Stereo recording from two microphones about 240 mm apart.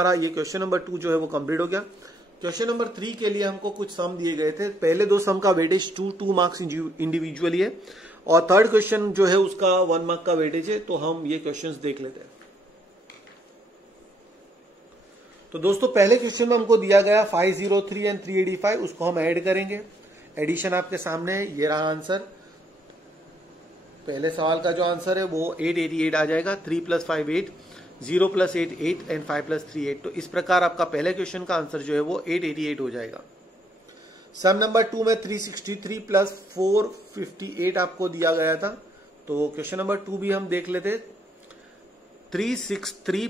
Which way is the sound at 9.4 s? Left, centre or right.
Right.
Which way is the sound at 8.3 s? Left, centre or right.
Centre.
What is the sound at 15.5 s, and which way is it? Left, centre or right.
Speech, centre.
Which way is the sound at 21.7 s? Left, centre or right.
Centre.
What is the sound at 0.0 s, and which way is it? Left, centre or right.
Speech, centre.